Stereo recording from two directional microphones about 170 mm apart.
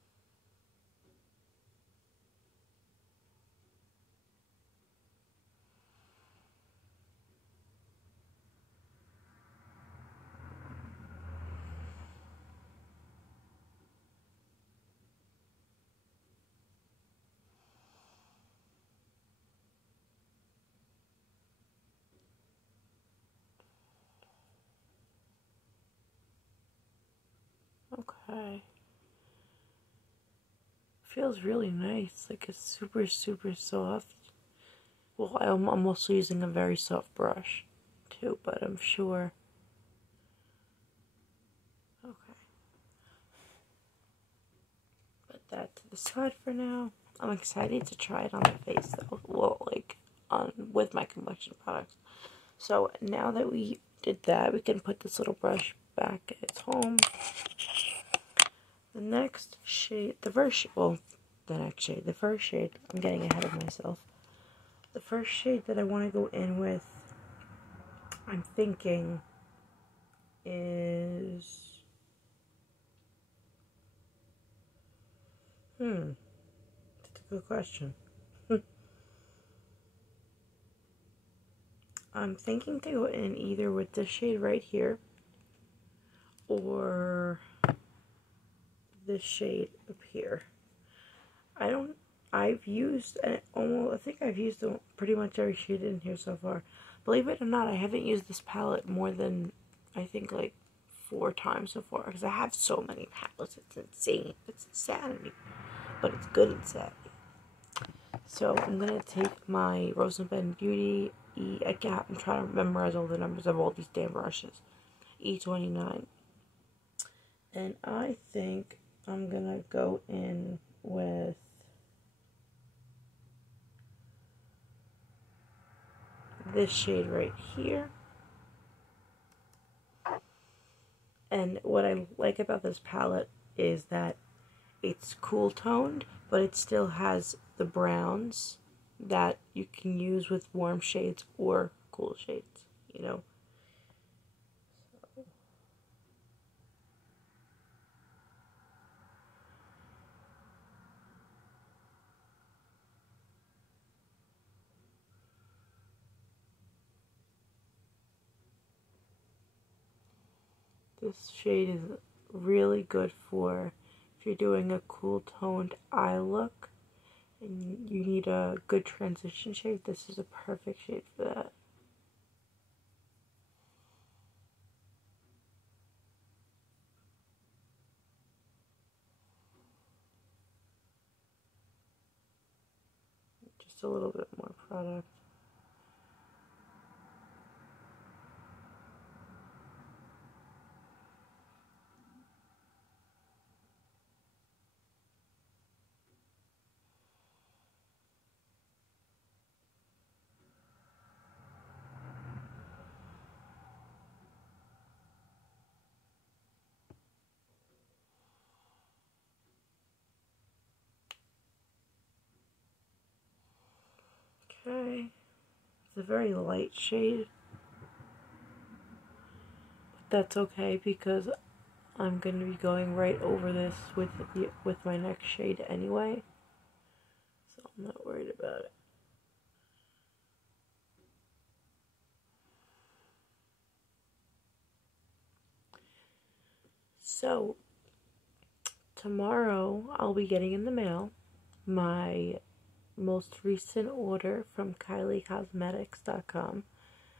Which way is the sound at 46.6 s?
10° left (ahead or behind).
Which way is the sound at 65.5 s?
5° left (ahead or behind).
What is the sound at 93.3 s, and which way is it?
Speech, 30° right (ahead or behind).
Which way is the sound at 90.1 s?
10° left (ahead or behind).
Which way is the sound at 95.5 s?
15° left (ahead or behind).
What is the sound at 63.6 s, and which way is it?
Speech, 10° left (ahead or behind).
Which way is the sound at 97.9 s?
5° left (ahead or behind).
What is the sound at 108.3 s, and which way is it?
Speech, centre (ahead or behind).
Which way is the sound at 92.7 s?
10° left (ahead or behind).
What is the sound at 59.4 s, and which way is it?
Speech, 10° left (ahead or behind).